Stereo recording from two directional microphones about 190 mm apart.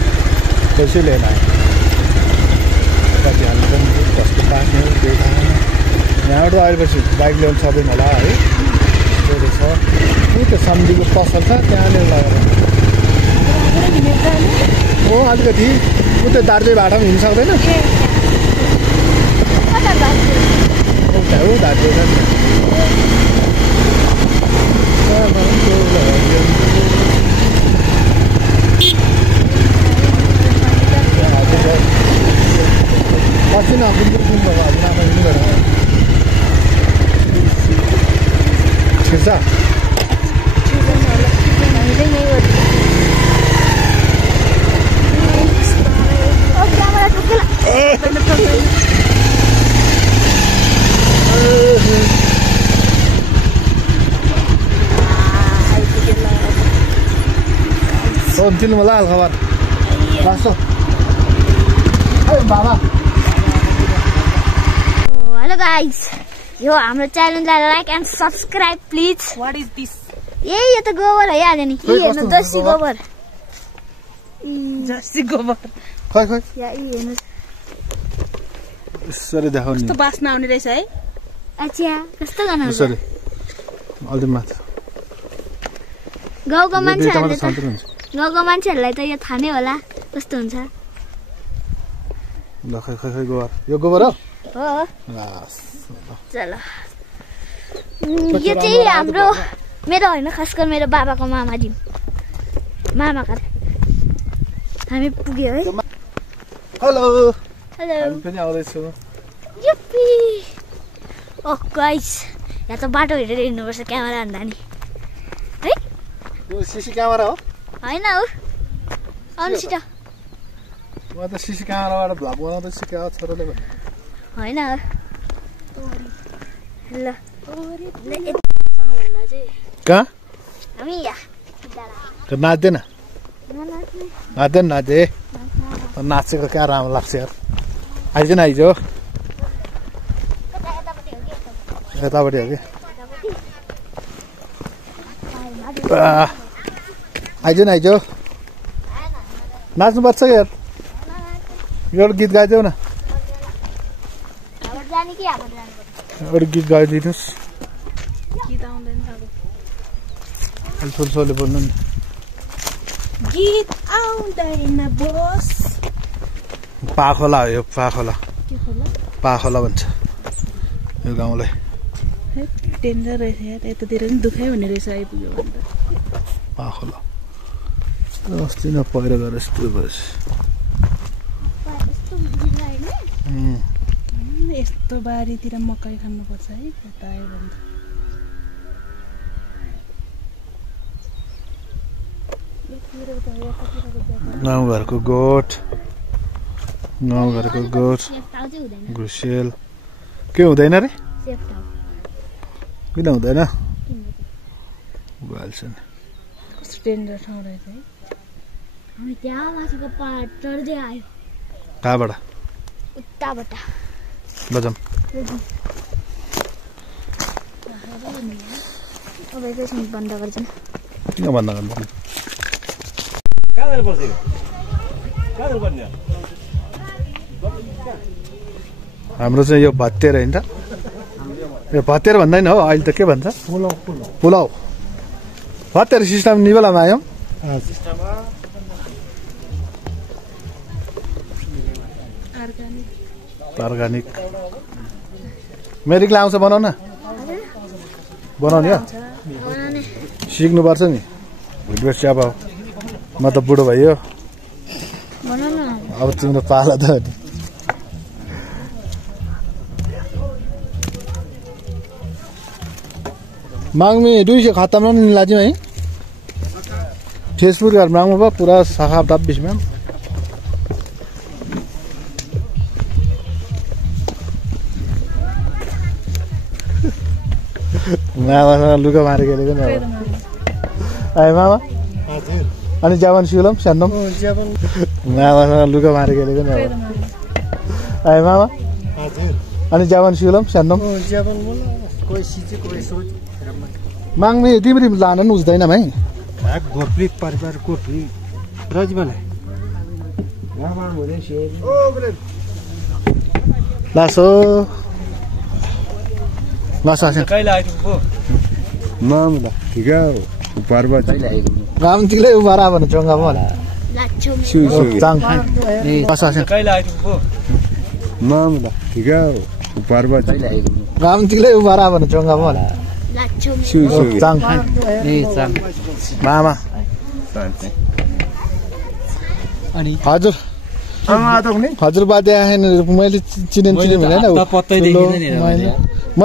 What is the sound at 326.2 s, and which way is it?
Speech, 10° left (ahead or behind).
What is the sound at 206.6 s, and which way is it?
Speech, 55° left (ahead or behind).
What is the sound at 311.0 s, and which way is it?
Speech, 20° right (ahead or behind).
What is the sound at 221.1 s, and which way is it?
Speech, 10° right (ahead or behind).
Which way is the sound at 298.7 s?
5° right (ahead or behind).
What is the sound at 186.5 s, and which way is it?
Speech, 60° left (ahead or behind).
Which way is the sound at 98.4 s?
Centre (ahead or behind).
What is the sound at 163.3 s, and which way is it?
Speech, 25° left (ahead or behind).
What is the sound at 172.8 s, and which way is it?
Speech, 55° right (ahead or behind).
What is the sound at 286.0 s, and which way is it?
Speech, 10° left (ahead or behind).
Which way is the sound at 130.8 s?
Centre (ahead or behind).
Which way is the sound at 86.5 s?
Centre (ahead or behind).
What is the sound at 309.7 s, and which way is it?
Speech, 65° right (ahead or behind).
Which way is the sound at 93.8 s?
25° right (ahead or behind).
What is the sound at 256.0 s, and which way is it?
Speech, 20° right (ahead or behind).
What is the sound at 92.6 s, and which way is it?
Speech, 15° right (ahead or behind).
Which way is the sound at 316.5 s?
Centre (ahead or behind).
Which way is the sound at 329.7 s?
25° left (ahead or behind).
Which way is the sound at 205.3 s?
5° right (ahead or behind).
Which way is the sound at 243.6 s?
10° left (ahead or behind).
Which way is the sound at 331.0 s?
10° left (ahead or behind).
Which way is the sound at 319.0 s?
65° right (ahead or behind).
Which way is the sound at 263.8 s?
30° right (ahead or behind).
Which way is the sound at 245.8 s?
10° left (ahead or behind).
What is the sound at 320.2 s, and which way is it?
Speech, 20° right (ahead or behind).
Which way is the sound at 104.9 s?
10° right (ahead or behind).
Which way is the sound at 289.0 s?
30° left (ahead or behind).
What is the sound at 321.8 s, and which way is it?
Speech, 10° right (ahead or behind).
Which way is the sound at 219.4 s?
15° right (ahead or behind).